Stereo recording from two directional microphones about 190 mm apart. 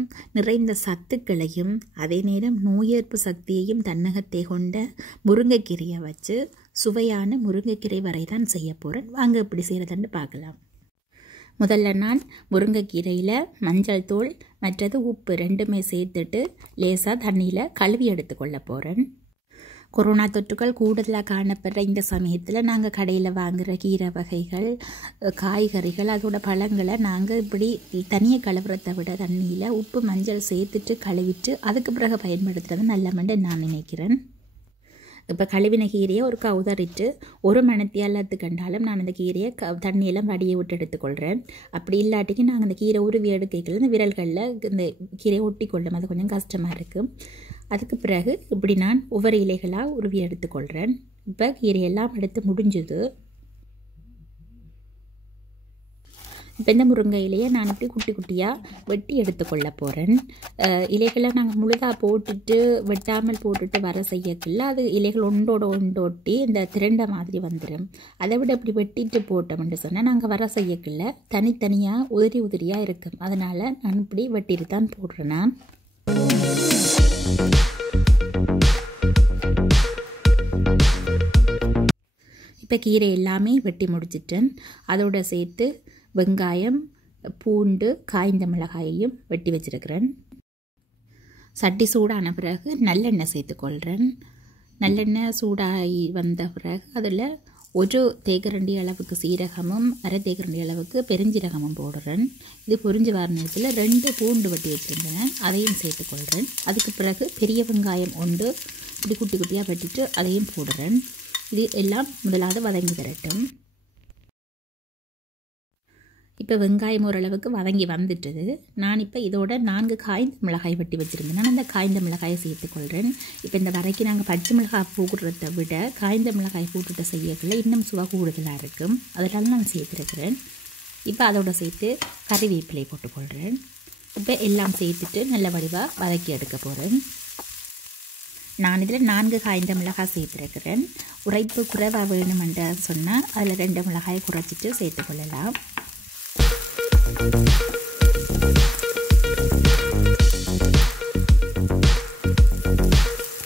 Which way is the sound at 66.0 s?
25° right (ahead or behind).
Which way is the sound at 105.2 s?
35° right (ahead or behind).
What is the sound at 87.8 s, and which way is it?
Stir, 20° right (ahead or behind).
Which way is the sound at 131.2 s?
30° right (ahead or behind).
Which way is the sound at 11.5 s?
25° right (ahead or behind).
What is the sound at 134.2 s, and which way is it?
Stir, 30° right (ahead or behind).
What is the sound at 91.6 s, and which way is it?
A woman's voice, 35° right (ahead or behind).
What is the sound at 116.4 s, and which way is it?
Speech, 30° right (ahead or behind).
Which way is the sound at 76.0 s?
Centre (ahead or behind).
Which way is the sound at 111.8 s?
30° right (ahead or behind).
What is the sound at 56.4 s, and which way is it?
Speech, 30° right (ahead or behind).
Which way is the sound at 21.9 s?
35° right (ahead or behind).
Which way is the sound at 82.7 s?
25° right (ahead or behind).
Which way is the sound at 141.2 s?
35° right (ahead or behind).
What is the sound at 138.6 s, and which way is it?
Frying, 40° right (ahead or behind).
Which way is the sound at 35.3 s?
35° right (ahead or behind).